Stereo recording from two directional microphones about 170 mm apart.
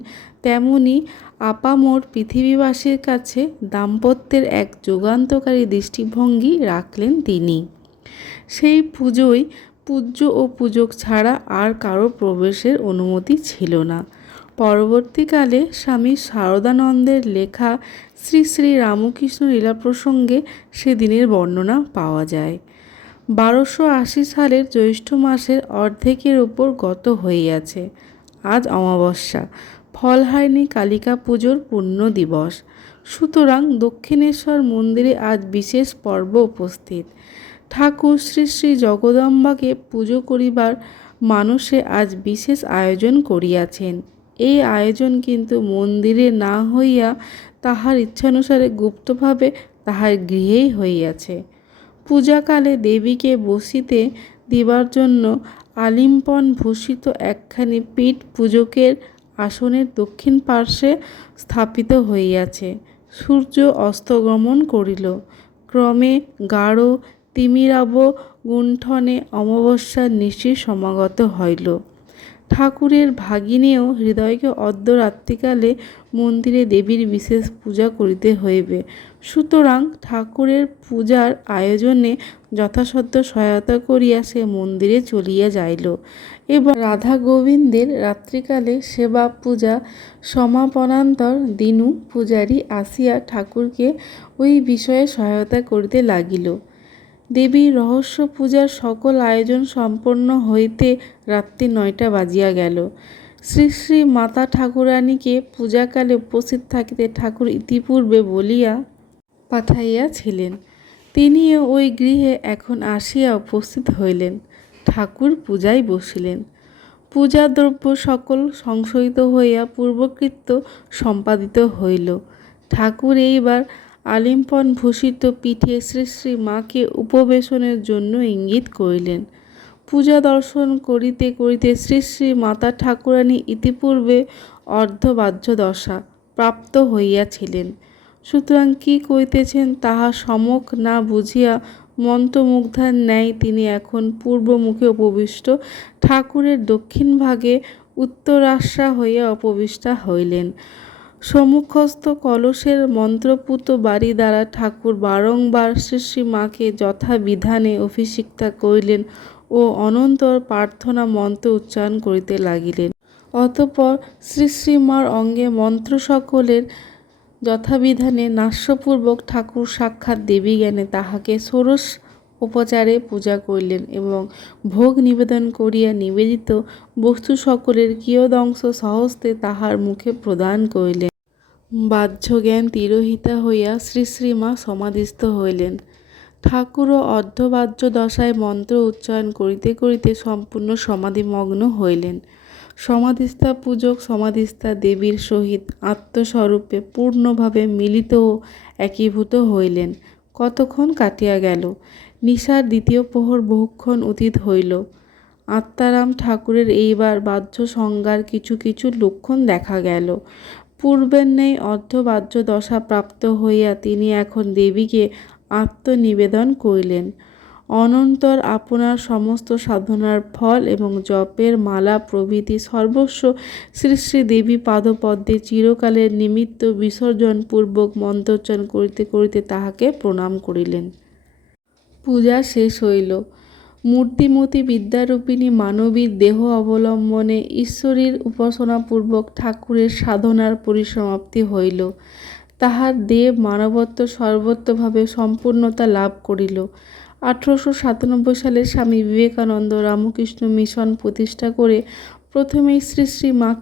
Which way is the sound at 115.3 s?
40° left (ahead or behind).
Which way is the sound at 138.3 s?
35° left (ahead or behind).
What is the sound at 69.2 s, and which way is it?
A woman's voice, 35° left (ahead or behind).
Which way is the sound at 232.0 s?
35° left (ahead or behind).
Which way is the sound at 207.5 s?
35° left (ahead or behind).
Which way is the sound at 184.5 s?
35° left (ahead or behind).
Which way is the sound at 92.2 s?
25° left (ahead or behind).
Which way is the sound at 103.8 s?
35° left (ahead or behind).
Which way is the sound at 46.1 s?
35° left (ahead or behind).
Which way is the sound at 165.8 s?
35° left (ahead or behind).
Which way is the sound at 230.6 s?
40° left (ahead or behind).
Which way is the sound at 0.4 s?
35° left (ahead or behind).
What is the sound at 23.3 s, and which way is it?
Speech, 40° left (ahead or behind).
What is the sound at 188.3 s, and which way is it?
Speech, 25° left (ahead or behind).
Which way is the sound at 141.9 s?
30° left (ahead or behind).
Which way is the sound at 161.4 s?
40° left (ahead or behind).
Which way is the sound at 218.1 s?
40° left (ahead or behind).